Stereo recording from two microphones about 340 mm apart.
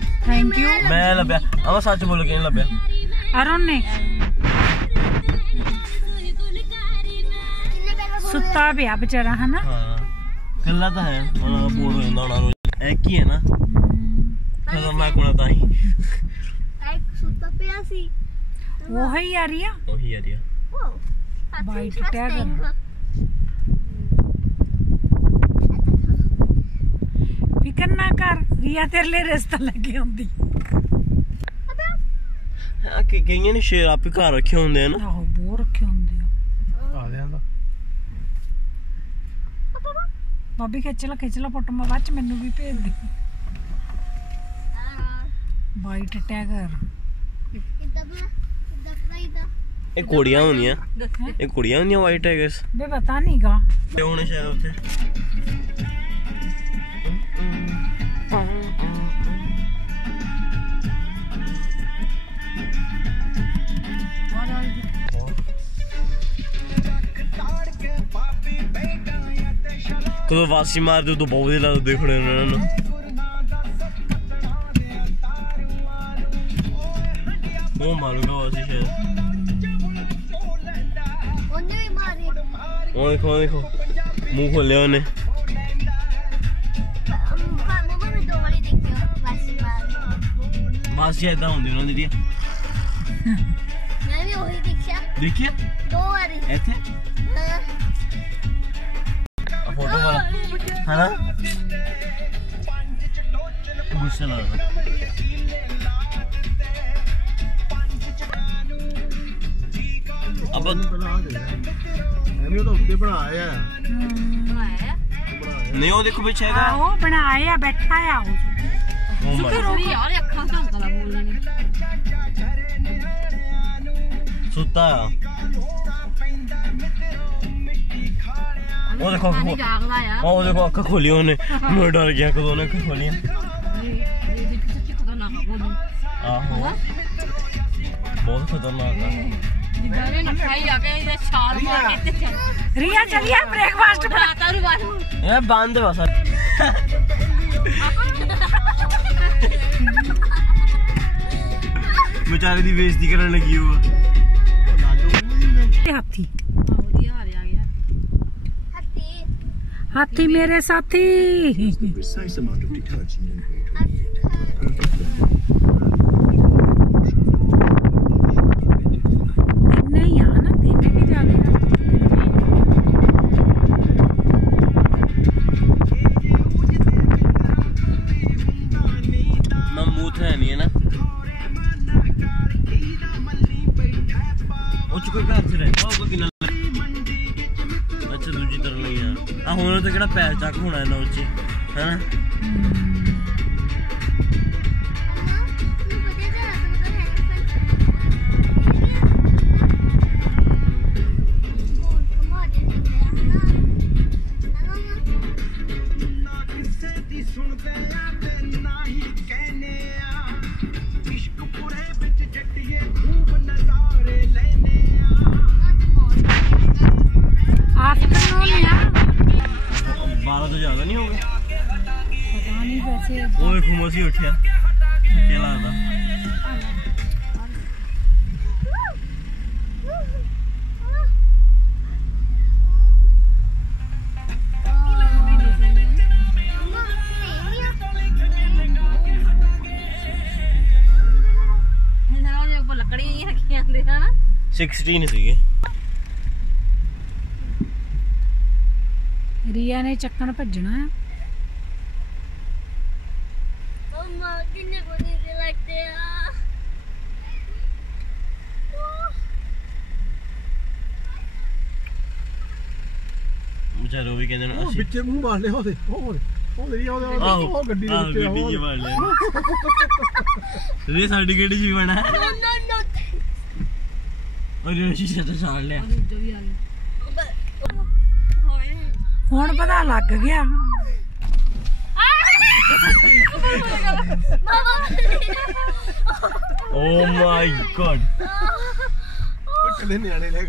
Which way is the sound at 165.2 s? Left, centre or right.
Left.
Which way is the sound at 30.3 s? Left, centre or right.
Right.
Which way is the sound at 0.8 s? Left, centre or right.
Centre.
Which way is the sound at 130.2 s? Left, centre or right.
Centre.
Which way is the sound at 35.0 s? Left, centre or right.
Centre.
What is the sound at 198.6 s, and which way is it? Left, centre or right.
Music, left.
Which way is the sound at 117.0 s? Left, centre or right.
Centre.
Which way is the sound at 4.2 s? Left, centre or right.
Right.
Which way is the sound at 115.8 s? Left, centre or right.
Centre.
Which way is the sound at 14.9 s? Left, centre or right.
Left.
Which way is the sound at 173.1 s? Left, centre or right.
Left.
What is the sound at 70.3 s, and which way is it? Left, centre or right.
Speech, left.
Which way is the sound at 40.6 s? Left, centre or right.
Centre.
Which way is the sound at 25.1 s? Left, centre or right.
Right.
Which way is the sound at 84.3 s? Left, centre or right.
Centre.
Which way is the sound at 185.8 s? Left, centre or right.
Right.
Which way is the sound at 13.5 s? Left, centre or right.
Right.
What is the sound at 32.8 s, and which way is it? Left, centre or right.
Speech, centre.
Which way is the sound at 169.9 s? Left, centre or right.
Centre.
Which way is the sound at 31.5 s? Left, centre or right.
Right.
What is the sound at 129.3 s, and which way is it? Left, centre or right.
Speech, centre.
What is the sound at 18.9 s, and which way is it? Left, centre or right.
A woman's voice, centre.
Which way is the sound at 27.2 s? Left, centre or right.
Right.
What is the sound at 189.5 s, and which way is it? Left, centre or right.
Speech, centre.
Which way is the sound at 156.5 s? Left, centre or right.
Left.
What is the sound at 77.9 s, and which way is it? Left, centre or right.
Speech, left.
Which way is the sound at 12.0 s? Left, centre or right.
Centre.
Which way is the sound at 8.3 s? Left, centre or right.
Centre.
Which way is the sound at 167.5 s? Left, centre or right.
Left.